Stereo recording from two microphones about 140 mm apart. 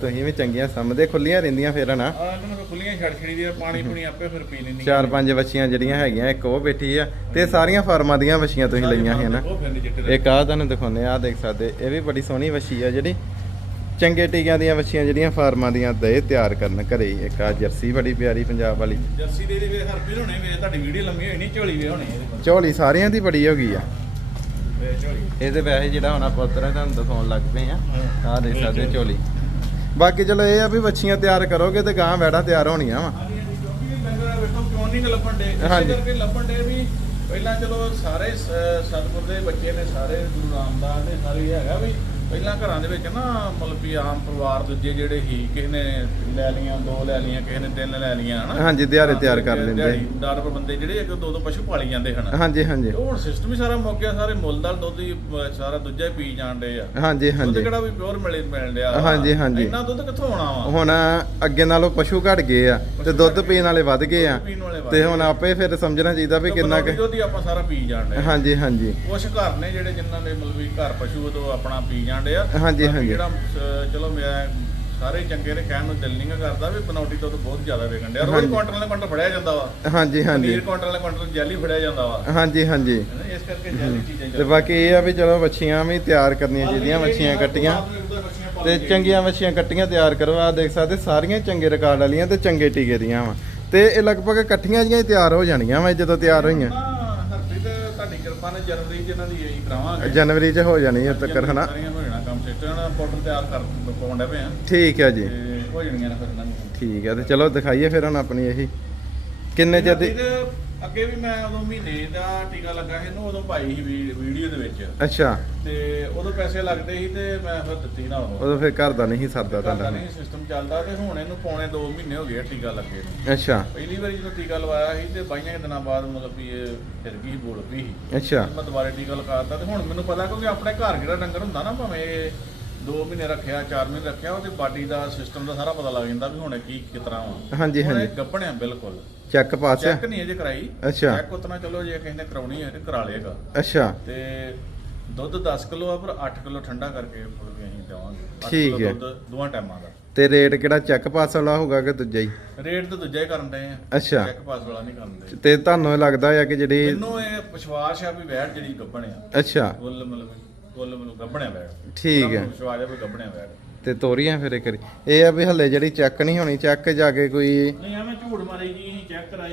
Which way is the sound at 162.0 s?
20° right (ahead or behind).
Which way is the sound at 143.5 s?
20° right (ahead or behind).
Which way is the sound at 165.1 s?
25° right (ahead or behind).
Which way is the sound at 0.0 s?
15° right (ahead or behind).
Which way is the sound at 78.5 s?
5° right (ahead or behind).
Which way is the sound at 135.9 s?
30° right (ahead or behind).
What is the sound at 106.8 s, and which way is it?
A man's voice, 15° right (ahead or behind).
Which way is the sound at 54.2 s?
Centre (ahead or behind).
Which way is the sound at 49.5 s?
Centre (ahead or behind).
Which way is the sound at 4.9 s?
15° right (ahead or behind).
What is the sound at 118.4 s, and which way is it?
A man's voice, 15° right (ahead or behind).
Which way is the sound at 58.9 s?
20° right (ahead or behind).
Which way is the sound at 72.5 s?
20° right (ahead or behind).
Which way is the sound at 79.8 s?
20° right (ahead or behind).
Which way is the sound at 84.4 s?
15° right (ahead or behind).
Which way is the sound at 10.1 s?
5° right (ahead or behind).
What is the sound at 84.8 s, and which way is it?
A man's voice, 15° right (ahead or behind).